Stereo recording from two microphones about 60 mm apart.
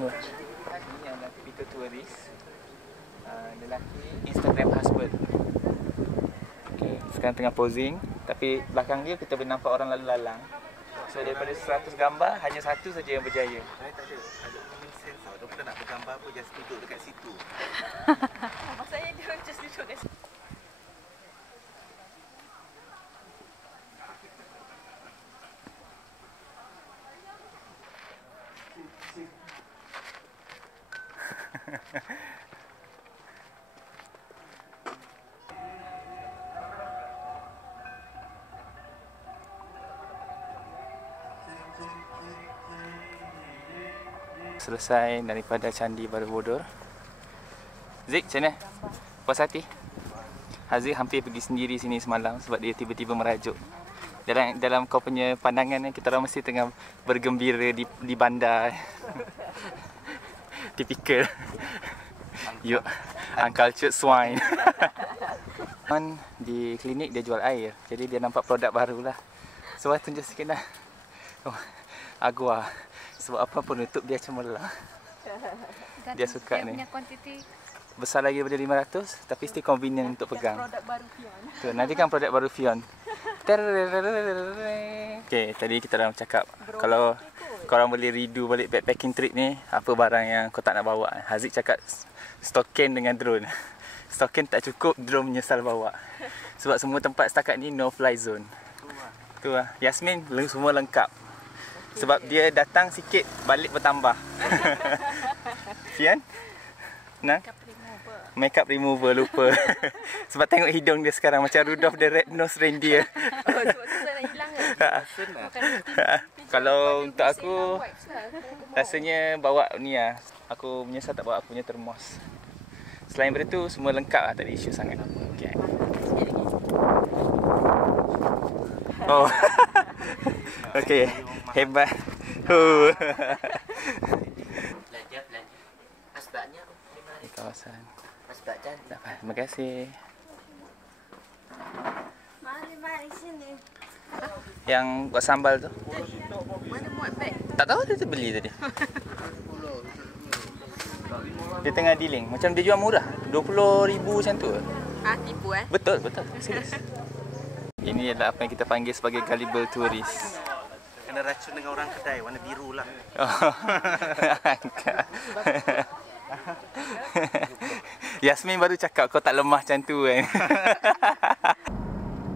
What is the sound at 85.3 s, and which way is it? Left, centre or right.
Speech, left.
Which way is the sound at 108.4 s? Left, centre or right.
Left.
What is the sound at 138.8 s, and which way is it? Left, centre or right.
Speech, centre.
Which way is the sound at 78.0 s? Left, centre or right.
Centre.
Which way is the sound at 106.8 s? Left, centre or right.
Left.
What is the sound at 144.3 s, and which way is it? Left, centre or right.
Speech, left.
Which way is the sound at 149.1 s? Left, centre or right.
Left.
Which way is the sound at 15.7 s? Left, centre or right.
Centre.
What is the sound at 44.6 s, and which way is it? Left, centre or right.
Speech, centre.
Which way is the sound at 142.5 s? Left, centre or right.
Left.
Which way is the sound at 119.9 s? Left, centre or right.
Centre.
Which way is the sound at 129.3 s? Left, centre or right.
Left.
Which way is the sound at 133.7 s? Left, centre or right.
Left.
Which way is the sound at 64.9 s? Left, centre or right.
Right.